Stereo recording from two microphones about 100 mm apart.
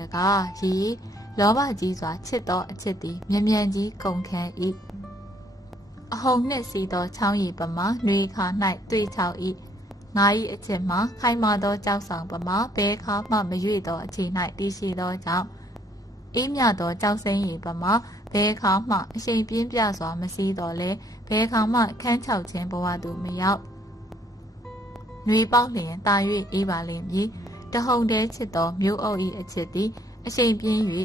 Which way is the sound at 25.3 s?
40° left (ahead or behind).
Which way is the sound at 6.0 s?
35° left (ahead or behind).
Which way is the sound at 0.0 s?
35° left (ahead or behind).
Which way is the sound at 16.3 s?
40° left (ahead or behind).